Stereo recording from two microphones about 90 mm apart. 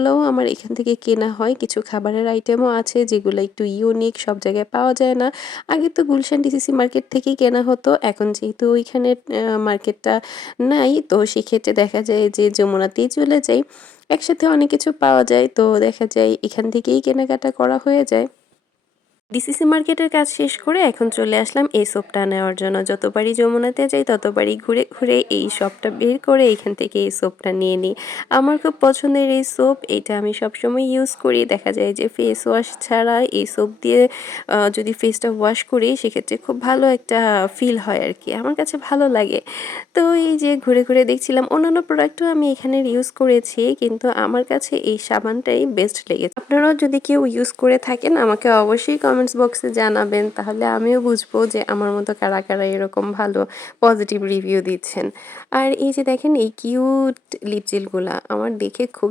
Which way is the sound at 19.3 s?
35° left (ahead or behind).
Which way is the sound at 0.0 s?
55° left (ahead or behind).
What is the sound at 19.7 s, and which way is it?
Speech, 35° left (ahead or behind).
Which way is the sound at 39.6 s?
30° left (ahead or behind).